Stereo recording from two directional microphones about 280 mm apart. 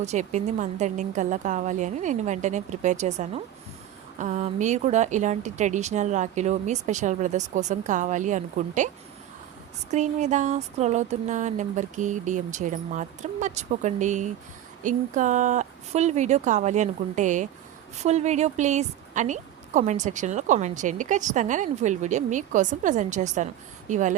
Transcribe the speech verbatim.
చెప్పింది month ending కల్లా కావాలి అని నేను వెంటనే ప్రిపేర్ చేశాను. మీరు కూడా ఇలాంటి ట్రెడిషనల్ రాఖీలు మీ స్పెషల్ బ్రదర్స్ కోసం కావాలి అనుకుంటే స్క్రీన్ మీద స్క్రోల్ అవుతున్న నెంబర్కి డిఎం చేయడం మాత్రం మర్చిపోకండి. ఇంకా ఫుల్ వీడియో కావాలి అనుకుంటే ఫుల్ వీడియో ప్లీజ్ అని కామెంట్ సెక్షన్లో కామెంట్ చేయండి. ఖచ్చితంగా నేను ఫుల్ వీడియో మీకోసం ప్రజెంట్ చేస్తాను. ఇవాళ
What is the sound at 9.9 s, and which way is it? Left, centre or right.
A woman's voice, right.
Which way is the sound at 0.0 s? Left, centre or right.
Right.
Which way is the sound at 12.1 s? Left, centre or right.
Right.